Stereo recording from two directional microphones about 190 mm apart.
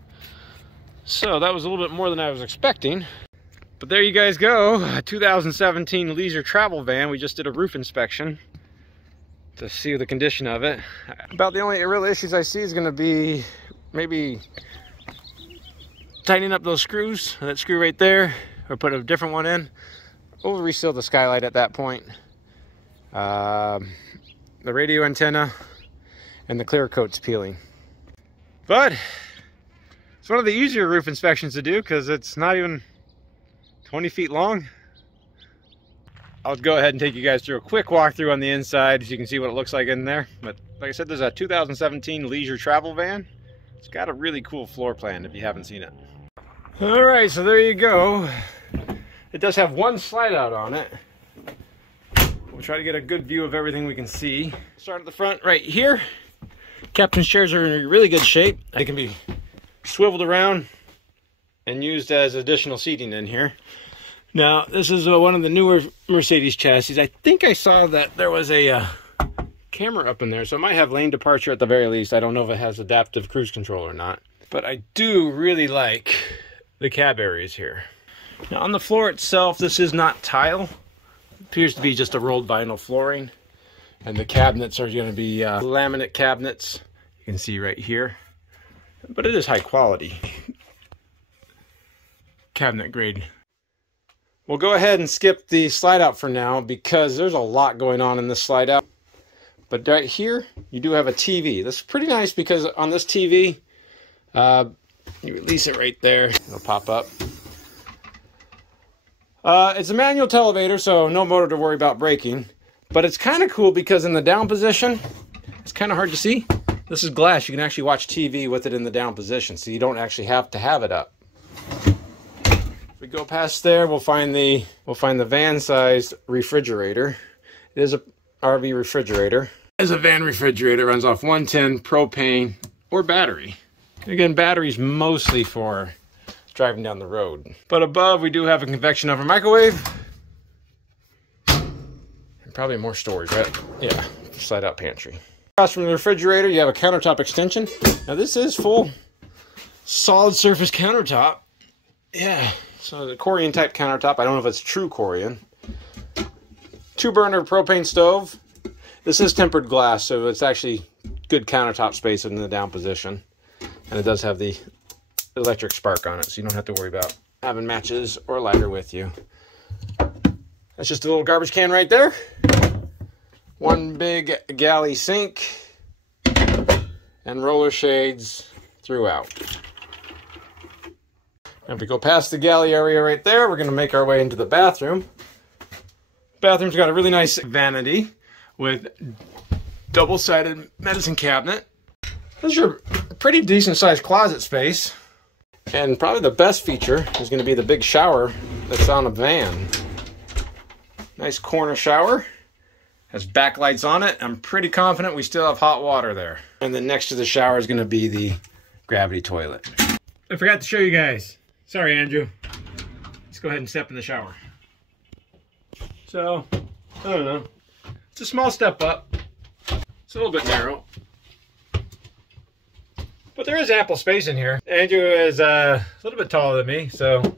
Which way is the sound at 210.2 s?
Centre (ahead or behind).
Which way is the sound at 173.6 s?
20° left (ahead or behind).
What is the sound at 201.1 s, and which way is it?
Speech, 15° left (ahead or behind).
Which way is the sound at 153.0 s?
20° left (ahead or behind).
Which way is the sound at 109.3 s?
15° left (ahead or behind).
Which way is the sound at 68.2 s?
30° left (ahead or behind).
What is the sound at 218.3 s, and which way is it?
Speech, 5° right (ahead or behind).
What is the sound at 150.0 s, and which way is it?
Speech, 40° left (ahead or behind).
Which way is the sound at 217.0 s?
10° right (ahead or behind).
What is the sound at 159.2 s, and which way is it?
Speech, 20° left (ahead or behind).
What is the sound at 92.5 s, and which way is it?
Speech, 30° left (ahead or behind).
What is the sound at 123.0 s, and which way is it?
Speech, 15° left (ahead or behind).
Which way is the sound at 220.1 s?
Centre (ahead or behind).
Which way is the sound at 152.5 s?
45° left (ahead or behind).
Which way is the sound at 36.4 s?
Centre (ahead or behind).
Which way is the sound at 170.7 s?
20° left (ahead or behind).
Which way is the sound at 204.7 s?
10° left (ahead or behind).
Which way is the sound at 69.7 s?
40° left (ahead or behind).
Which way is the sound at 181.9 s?
20° left (ahead or behind).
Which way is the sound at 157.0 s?
20° left (ahead or behind).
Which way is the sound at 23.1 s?
20° left (ahead or behind).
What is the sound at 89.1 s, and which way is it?
Speech, 30° left (ahead or behind).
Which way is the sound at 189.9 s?
15° left (ahead or behind).